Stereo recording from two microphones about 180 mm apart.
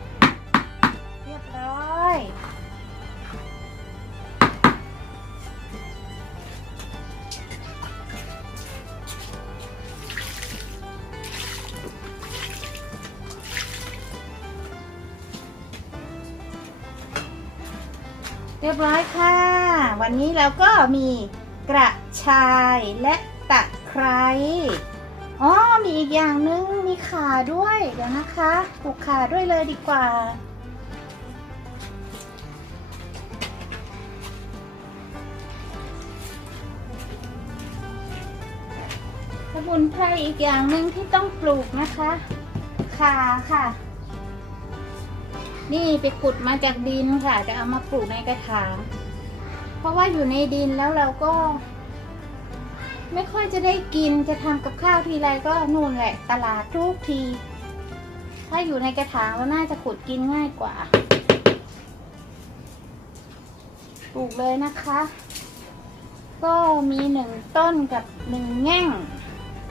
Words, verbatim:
เรียบร้อยเรียบร้อยค่ะวันนี้เราก็มีกระชายและตะไคร้อ๋อมีอีกอย่างนึงมีข่าด้วยเดี๋ยวนะคะปลูกข่าด้วยเลยดีกว่าสมุนไพรอีกอย่างนึงที่ต้องปลูกนะคะข่าค่ะนี่ไปขุดมาจากดินค่ะจะเอามาปลูกในกระถางเพราะว่าอยู่ในดินแล้วเราก็ไม่ค่อยจะได้กินจะทำกับข้าวทีไรก็นู่นแหละตลาดทุกทีถ้าอยู่ในกระถางแล้วน่าจะขุดกินง่ายกว่าปลูกเลยนะคะก็มีหนึ่งต้นกับหนึ่งแง่ง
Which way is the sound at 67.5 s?
25° right (ahead or behind).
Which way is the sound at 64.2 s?
20° right (ahead or behind).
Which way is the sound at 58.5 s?
25° right (ahead or behind).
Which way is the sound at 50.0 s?
30° right (ahead or behind).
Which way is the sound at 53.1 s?
25° right (ahead or behind).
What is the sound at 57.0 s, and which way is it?
Speech, centre (ahead or behind).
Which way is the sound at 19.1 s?
25° right (ahead or behind).